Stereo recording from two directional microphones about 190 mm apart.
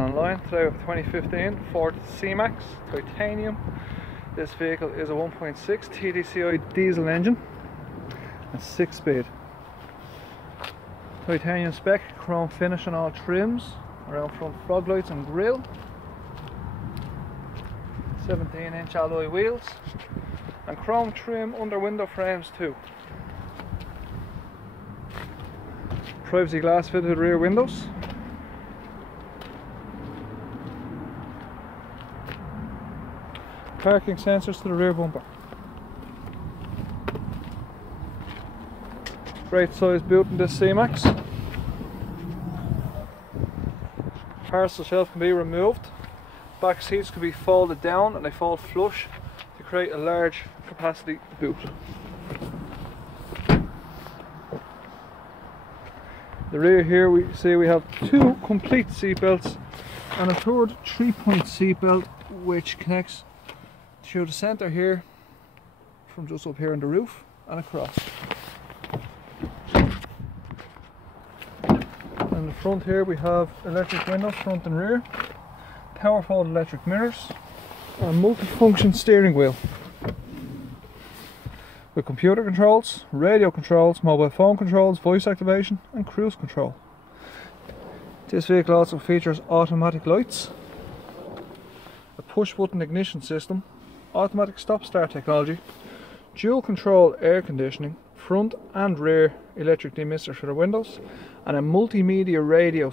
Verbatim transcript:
Online today with twenty fifteen Ford C-Max Titanium. This vehicle is a one point six T D C I diesel engine and six speed. Titanium spec, chrome finish on all trims, around front fog lights and grille. seventeen inch alloy wheels and chrome trim under window frames too. Privacy glass fitted rear windows. Parking sensors to the rear bumper. Great size boot in this C-Max. Parcel shelf can be removed. Back seats can be folded down and they fold flush to create a large capacity boot. The rear here we see we have two complete seat belts and a third three point seat belt which connects through the centre here from just up here on the roof and across. In the front here we have electric windows front and rear, power fold electric mirrors and multifunction steering wheel with computer controls, radio controls, mobile phone controls, voice activation and cruise control. This vehicle also features automatic lights, a push button ignition system, automatic stop start technology, dual control air conditioning, front and rear electric demisters for the windows and a multimedia radio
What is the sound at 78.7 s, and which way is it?
Speech, 15° left (ahead or behind).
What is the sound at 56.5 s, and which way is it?
Speech, 20° right (ahead or behind).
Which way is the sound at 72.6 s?
5° right (ahead or behind).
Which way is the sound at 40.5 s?
20° right (ahead or behind).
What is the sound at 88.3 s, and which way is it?
Speech, 5° left (ahead or behind).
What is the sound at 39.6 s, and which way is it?
Speech, 10° right (ahead or behind).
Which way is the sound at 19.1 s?
15° right (ahead or behind).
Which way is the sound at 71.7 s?
10° right (ahead or behind).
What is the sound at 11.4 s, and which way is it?
Speech, 15° right (ahead or behind).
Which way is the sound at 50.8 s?
15° right (ahead or behind).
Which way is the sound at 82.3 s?
10° left (ahead or behind).